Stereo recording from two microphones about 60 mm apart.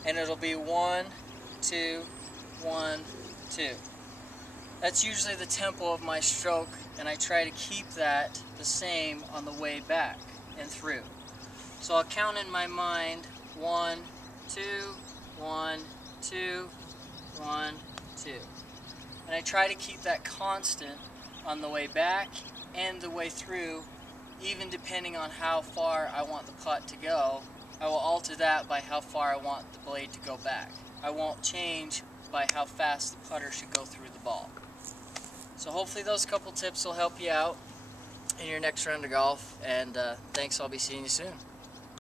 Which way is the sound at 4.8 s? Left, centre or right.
Centre.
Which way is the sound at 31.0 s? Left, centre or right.
Centre.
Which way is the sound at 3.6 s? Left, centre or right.
Centre.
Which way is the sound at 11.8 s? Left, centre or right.
Centre.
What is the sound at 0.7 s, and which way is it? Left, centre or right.
Speech, centre.